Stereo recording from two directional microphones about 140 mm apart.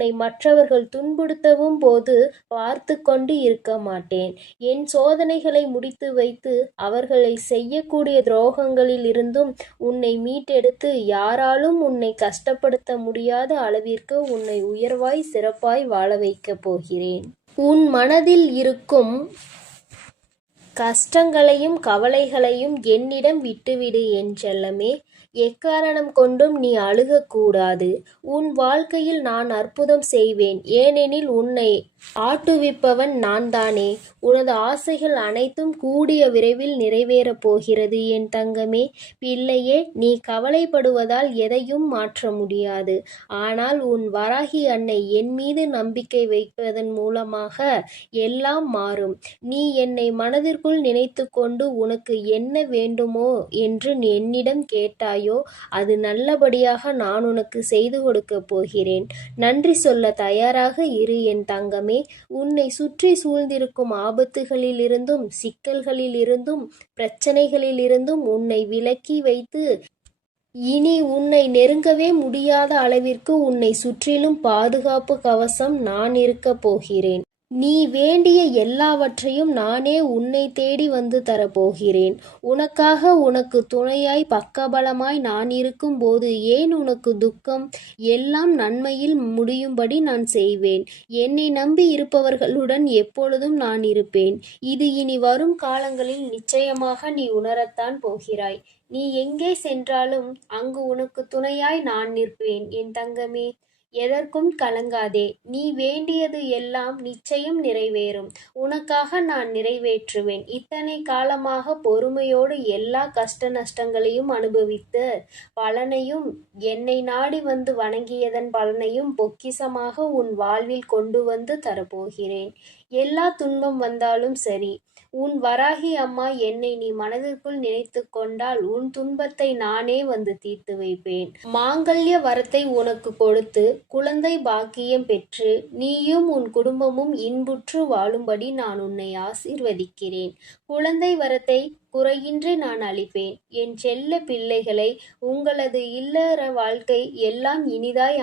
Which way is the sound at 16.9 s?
25° right (ahead or behind).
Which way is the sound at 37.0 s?
40° right (ahead or behind).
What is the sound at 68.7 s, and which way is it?
Speech, 25° right (ahead or behind).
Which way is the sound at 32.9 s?
25° right (ahead or behind).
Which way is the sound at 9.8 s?
25° right (ahead or behind).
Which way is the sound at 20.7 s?
20° right (ahead or behind).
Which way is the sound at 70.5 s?
20° right (ahead or behind).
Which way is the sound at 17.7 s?
15° right (ahead or behind).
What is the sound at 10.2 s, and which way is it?
A woman's voice, 10° right (ahead or behind).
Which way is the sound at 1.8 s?
15° right (ahead or behind).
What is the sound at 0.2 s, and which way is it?
A woman's voice, 15° right (ahead or behind).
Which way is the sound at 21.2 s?
20° right (ahead or behind).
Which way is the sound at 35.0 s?
25° right (ahead or behind).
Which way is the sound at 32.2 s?
15° right (ahead or behind).